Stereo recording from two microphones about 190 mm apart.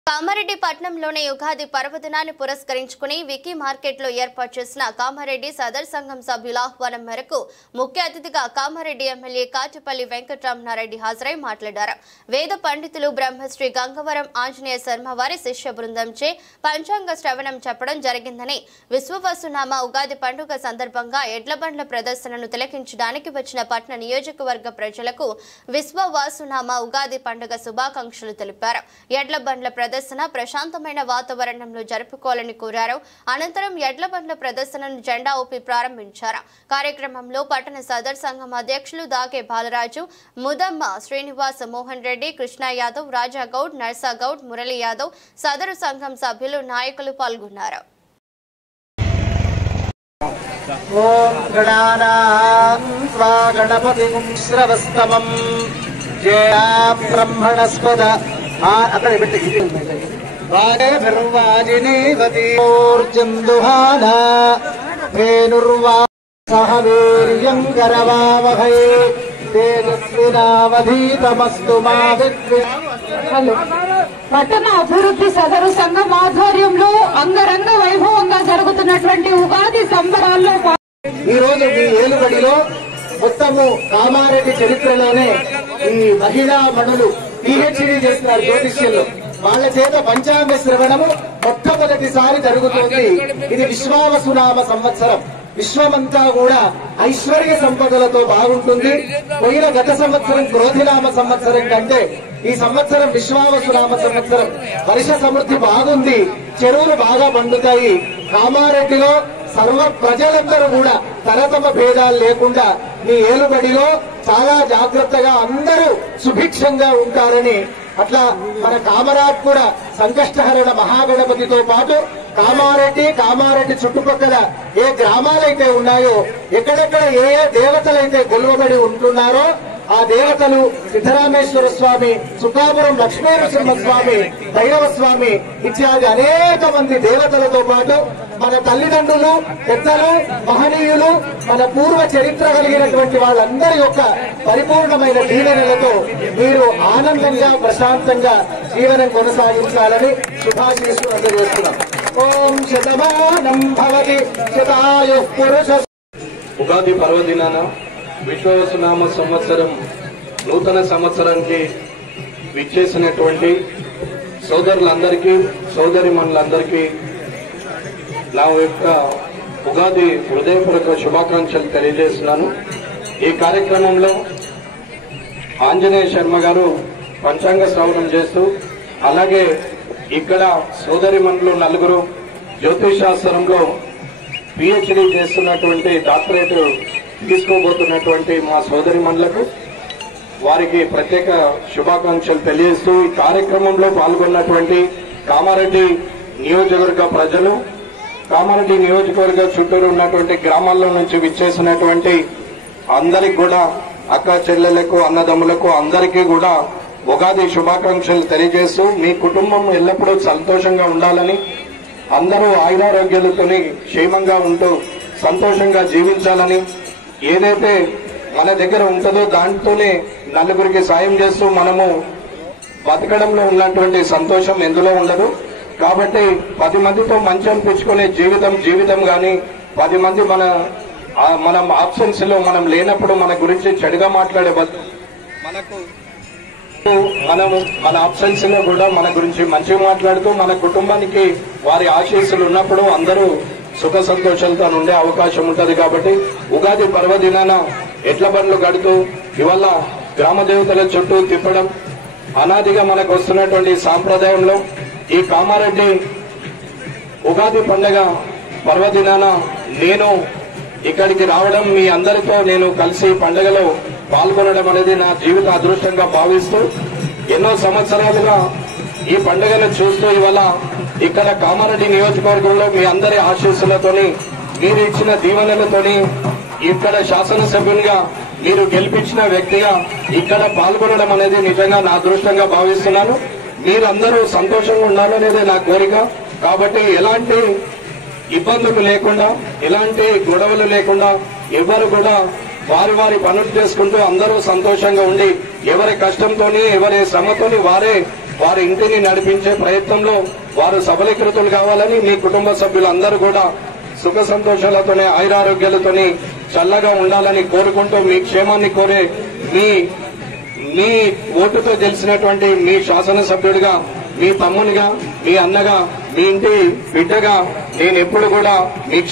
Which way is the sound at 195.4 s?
45° left (ahead or behind).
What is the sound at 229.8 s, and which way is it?
A man's voice, 50° left (ahead or behind).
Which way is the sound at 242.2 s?
40° left (ahead or behind).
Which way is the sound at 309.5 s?
50° left (ahead or behind).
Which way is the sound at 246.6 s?
50° left (ahead or behind).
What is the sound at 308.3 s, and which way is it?
A man's voice, 40° left (ahead or behind).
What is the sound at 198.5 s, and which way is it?
A man's voice, 45° left (ahead or behind).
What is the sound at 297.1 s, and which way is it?
A man's voice, 40° left (ahead or behind).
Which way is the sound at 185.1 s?
50° left (ahead or behind).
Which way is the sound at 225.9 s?
50° left (ahead or behind).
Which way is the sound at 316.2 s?
50° left (ahead or behind).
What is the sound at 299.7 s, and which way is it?
A man's voice, 55° left (ahead or behind).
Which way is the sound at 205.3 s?
45° left (ahead or behind).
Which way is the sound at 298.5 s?
35° left (ahead or behind).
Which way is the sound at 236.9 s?
50° left (ahead or behind).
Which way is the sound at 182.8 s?
45° left (ahead or behind).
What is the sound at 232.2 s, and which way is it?
A man's voice, 40° left (ahead or behind).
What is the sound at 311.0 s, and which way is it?
A man's voice, 50° left (ahead or behind).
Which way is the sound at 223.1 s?
50° left (ahead or behind).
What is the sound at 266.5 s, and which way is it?
A man's voice, 45° left (ahead or behind).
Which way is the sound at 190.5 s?
45° left (ahead or behind).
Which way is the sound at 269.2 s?
50° left (ahead or behind).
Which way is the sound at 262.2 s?
55° left (ahead or behind).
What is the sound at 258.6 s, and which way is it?
A man's voice, 40° left (ahead or behind).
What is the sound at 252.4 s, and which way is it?
A man's voice, 50° left (ahead or behind).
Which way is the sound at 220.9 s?
40° left (ahead or behind).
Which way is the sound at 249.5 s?
55° left (ahead or behind).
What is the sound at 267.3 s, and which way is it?
A man's voice, 35° left (ahead or behind).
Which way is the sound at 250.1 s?
35° left (ahead or behind).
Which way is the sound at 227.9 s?
50° left (ahead or behind).